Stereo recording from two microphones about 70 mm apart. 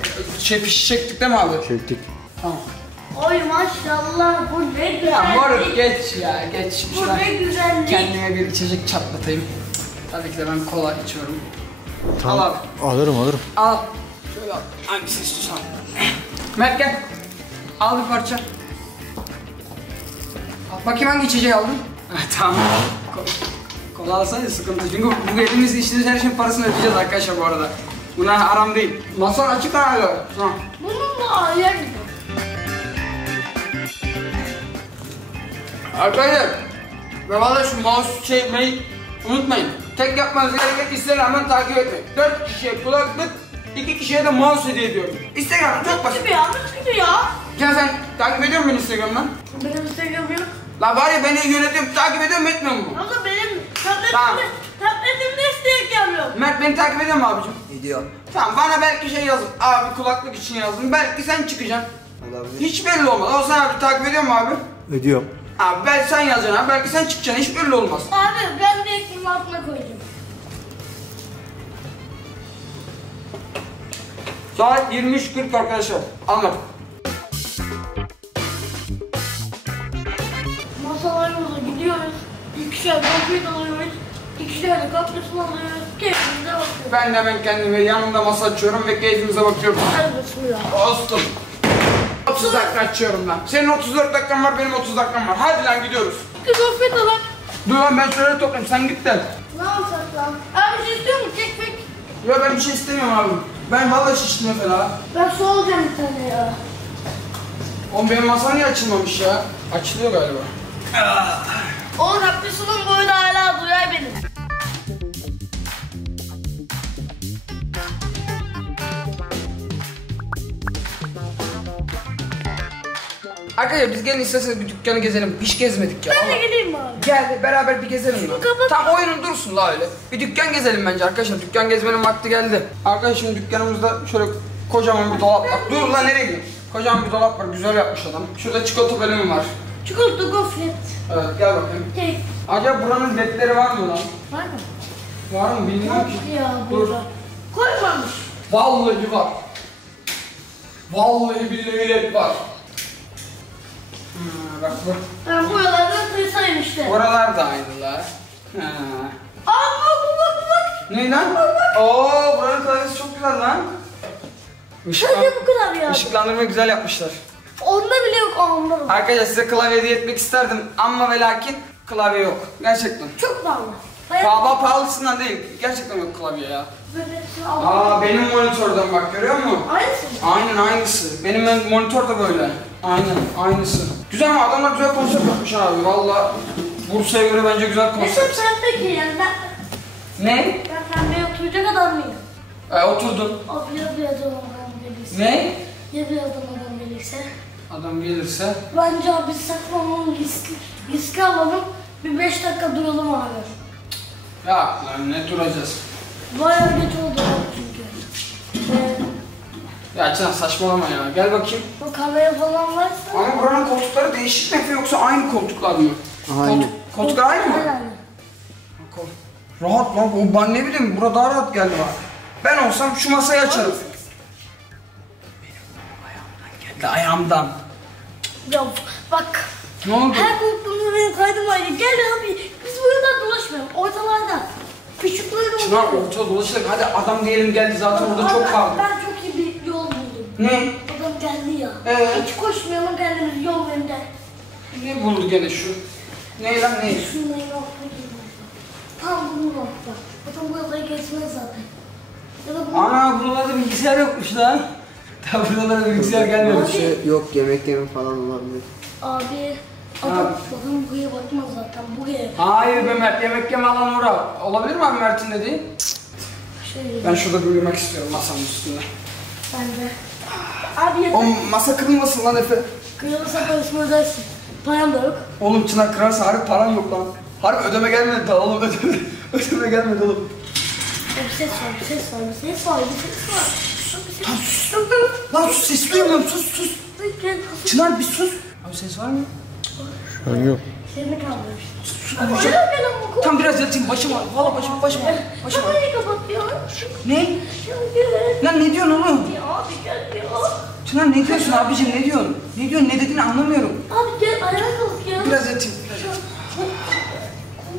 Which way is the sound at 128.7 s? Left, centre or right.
Centre.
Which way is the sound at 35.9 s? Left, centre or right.
Centre.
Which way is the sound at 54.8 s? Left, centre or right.
Centre.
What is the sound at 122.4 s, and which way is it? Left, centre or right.
Music, centre.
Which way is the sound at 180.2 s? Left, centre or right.
Centre.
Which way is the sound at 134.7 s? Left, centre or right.
Centre.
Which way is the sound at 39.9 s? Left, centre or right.
Left.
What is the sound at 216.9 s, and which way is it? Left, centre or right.
A man's voice, centre.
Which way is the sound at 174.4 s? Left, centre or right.
Centre.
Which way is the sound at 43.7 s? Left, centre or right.
Centre.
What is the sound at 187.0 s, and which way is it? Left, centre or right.
A man's voice, centre.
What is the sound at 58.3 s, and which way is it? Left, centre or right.
A man's voice, centre.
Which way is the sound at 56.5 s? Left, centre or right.
Centre.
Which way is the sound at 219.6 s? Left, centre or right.
Centre.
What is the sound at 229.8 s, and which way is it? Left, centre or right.
A woman's voice, centre.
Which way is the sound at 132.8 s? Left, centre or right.
Right.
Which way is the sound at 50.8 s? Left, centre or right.
Centre.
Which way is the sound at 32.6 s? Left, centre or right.
Centre.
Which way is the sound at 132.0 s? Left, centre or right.
Left.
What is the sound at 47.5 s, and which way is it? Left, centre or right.
A man's voice, centre.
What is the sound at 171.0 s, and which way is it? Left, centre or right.
A man's voice, centre.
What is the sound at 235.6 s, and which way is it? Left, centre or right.
A man's voice, centre.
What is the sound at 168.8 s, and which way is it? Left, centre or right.
A man's voice, centre.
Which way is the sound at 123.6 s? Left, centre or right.
Centre.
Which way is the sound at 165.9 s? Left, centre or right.
Centre.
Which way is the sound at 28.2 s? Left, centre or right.
Centre.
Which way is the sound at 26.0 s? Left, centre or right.
Centre.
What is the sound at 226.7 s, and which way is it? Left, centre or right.
A man's voice, centre.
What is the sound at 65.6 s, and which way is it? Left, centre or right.
A man's voice, centre.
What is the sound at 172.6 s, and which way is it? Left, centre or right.
A man's voice, centre.